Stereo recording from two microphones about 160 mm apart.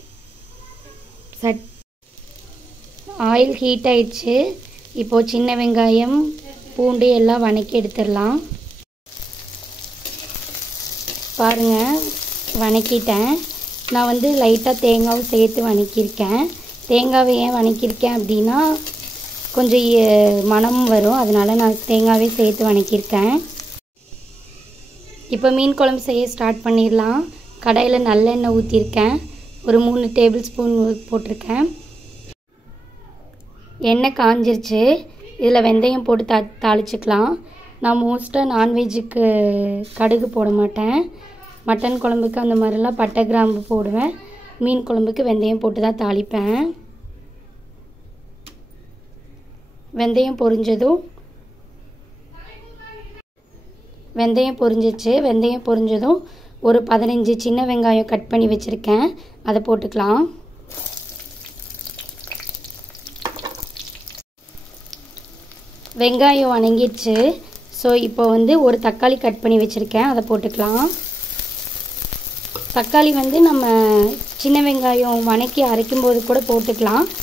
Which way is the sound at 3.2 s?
5° right (ahead or behind).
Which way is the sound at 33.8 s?
Centre (ahead or behind).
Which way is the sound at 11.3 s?
Centre (ahead or behind).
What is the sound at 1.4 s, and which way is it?
Speech, 15° right (ahead or behind).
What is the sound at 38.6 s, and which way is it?
Speech, 5° right (ahead or behind).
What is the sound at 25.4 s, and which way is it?
A woman's voice, 5° right (ahead or behind).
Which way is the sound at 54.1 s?
Centre (ahead or behind).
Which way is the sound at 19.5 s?
Centre (ahead or behind).